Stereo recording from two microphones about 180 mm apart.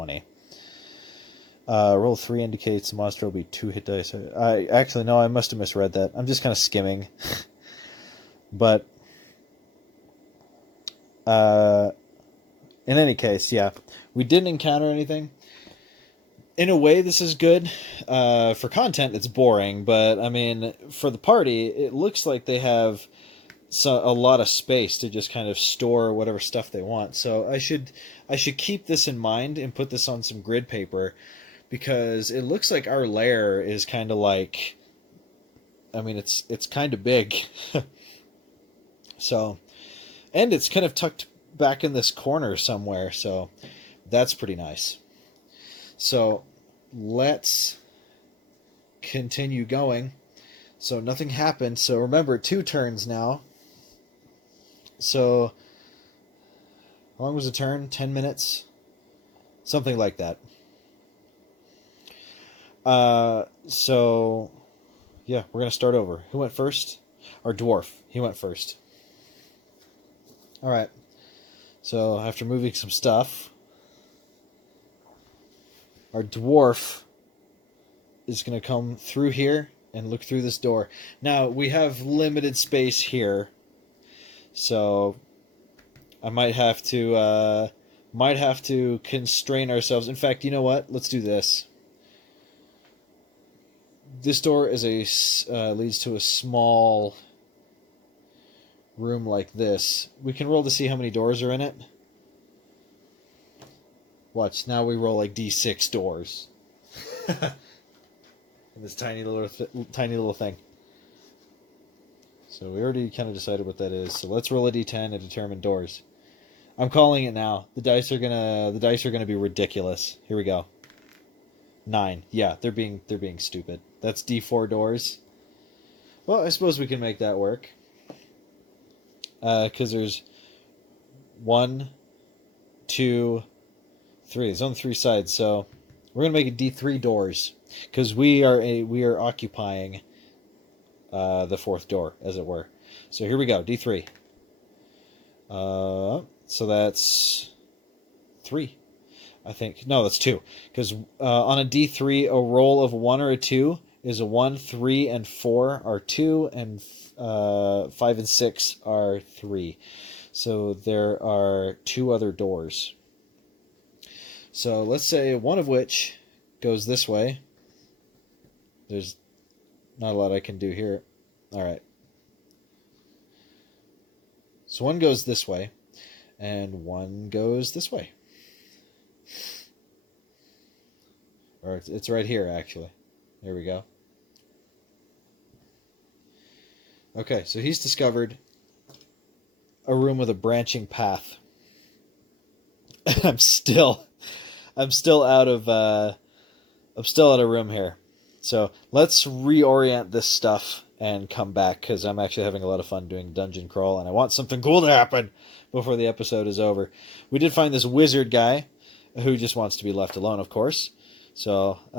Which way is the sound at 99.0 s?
55° left (ahead or behind).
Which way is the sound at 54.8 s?
45° left (ahead or behind).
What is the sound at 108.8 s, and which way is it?
Speech, 60° left (ahead or behind).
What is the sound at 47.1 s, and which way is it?
Speech, 50° left (ahead or behind).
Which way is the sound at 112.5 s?
50° left (ahead or behind).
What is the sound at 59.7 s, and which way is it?
Speech, 45° left (ahead or behind).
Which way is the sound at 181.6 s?
50° left (ahead or behind).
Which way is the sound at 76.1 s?
30° left (ahead or behind).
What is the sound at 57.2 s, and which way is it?
Speech, 45° left (ahead or behind).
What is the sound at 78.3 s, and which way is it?
Speech, 40° left (ahead or behind).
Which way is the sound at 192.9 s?
25° left (ahead or behind).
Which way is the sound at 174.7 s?
50° left (ahead or behind).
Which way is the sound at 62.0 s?
40° left (ahead or behind).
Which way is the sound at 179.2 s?
45° left (ahead or behind).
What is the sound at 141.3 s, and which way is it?
Speech, 35° left (ahead or behind).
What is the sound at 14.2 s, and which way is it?
Speech, 30° left (ahead or behind).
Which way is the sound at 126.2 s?
50° left (ahead or behind).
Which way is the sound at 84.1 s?
35° left (ahead or behind).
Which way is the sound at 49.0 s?
55° left (ahead or behind).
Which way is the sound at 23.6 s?
35° left (ahead or behind).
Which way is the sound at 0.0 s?
25° left (ahead or behind).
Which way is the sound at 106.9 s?
60° left (ahead or behind).